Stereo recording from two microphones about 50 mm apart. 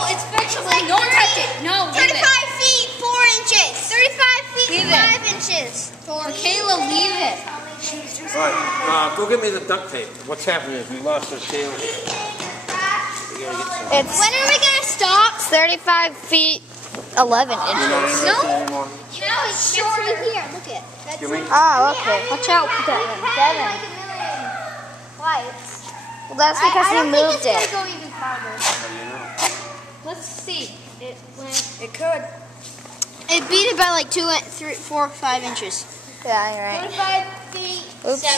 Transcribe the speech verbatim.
It's vegetable. Like no one touch it. No, thirty-five feet, four inches. thirty-five feet, leave five it. inches. Four. Kayla, leave it. All right, uh, go get me the duct tape. What's happening is we lost our tail here. We gotta get some. It's when are we gonna stop? It's thirty-five feet, eleven inches. No. No, it's short right here. Look at it. Oh, okay. Watch out for that one. Seven. Lights. Well, that's because I, I we moved it. I don't think it's gonna go even farther. Let's see. It went. It could. It beat it by like two, three, four, five inches. Yeah, you're right. Twenty-five feet. Oops. Seven.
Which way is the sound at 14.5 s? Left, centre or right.
Centre.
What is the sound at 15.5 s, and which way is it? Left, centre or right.
A woman's voice, left.